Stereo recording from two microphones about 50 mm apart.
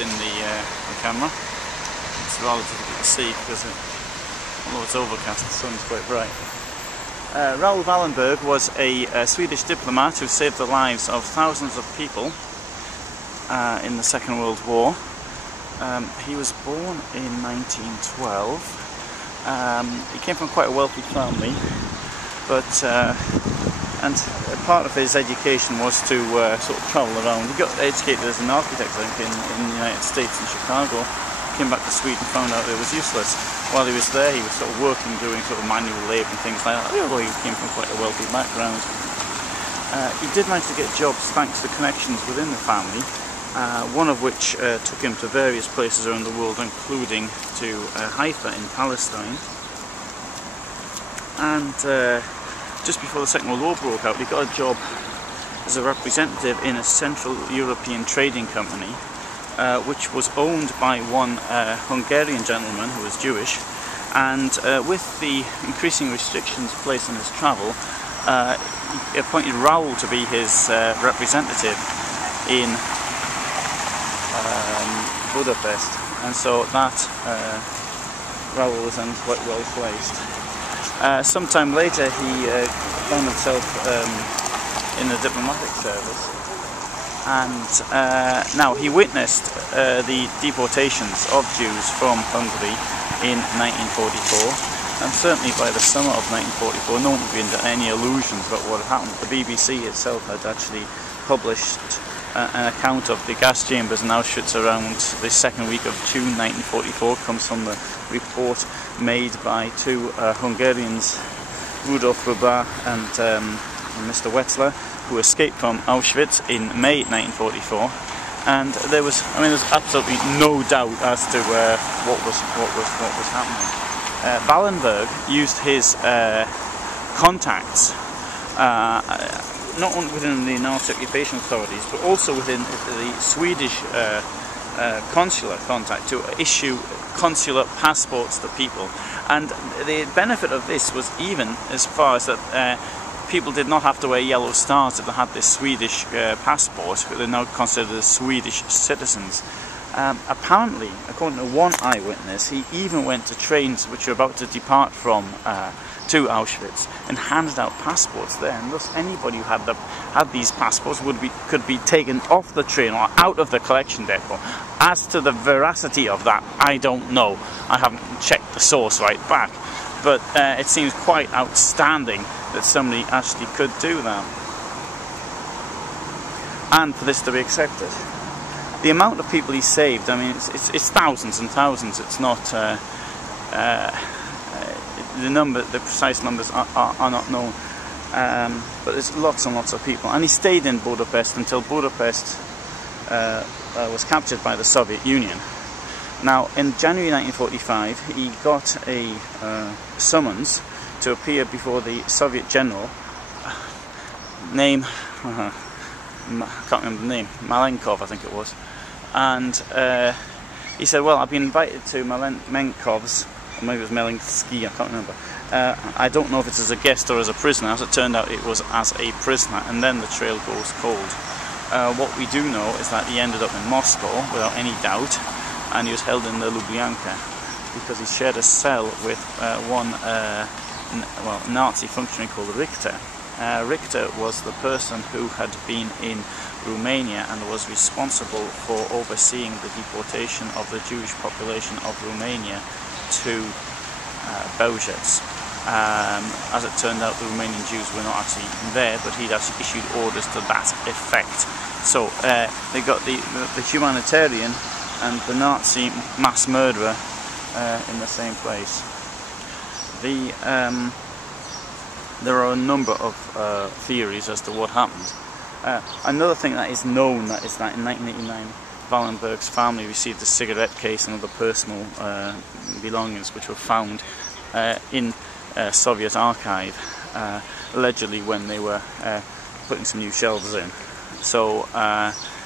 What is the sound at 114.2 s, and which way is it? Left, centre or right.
Speech, right.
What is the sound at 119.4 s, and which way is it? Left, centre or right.
Speech, left.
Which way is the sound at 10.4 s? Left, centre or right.
Centre.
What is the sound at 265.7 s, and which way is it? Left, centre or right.
Speech, right.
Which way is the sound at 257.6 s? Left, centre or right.
Right.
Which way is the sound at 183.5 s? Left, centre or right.
Right.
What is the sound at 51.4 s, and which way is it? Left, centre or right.
Speech, centre.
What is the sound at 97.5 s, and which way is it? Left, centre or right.
Speech, centre.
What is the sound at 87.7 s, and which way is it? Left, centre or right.
Speech, centre.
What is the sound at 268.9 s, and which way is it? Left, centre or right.
Speech, right.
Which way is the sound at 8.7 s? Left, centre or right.
Right.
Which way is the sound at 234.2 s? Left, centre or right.
Centre.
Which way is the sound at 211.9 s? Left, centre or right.
Right.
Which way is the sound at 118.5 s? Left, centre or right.
Right.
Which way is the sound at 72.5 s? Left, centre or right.
Centre.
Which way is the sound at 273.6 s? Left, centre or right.
Centre.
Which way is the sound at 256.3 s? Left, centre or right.
Centre.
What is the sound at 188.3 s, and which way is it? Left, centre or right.
Speech, right.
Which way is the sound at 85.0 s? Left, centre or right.
Centre.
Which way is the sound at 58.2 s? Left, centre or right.
Centre.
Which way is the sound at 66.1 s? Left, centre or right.
Left.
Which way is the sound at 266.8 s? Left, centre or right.
Right.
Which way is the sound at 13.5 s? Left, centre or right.
Right.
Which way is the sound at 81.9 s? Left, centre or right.
Right.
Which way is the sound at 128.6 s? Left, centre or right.
Centre.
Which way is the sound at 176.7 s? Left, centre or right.
Right.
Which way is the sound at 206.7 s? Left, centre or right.
Centre.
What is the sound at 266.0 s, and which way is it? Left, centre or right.
Speech, right.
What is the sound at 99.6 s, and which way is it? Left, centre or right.
Speech, right.